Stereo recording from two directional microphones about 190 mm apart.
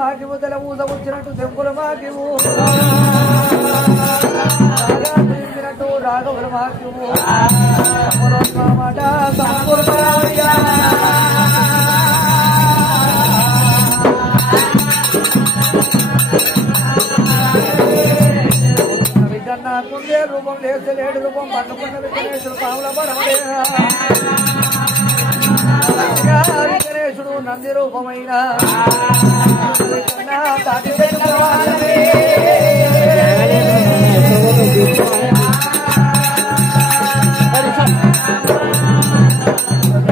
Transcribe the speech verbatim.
మాకి వదల ఊస వచ్చినట్టు చెంపులు మాకివు రాగినట్టు రాగవులు మాకివు మాట బిడ్డన్నా కుందే రూపం లేచి లేడు రూపం పండుకున్న విఘ్నేశ్వరు పాముల పడవడే విఘ్నేశుడు నంది రూపమైన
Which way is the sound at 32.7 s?
20° left (ahead or behind).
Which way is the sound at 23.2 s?
25° left (ahead or behind).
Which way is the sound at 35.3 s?
Centre (ahead or behind).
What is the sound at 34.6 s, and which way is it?
Music, 10° left (ahead or behind).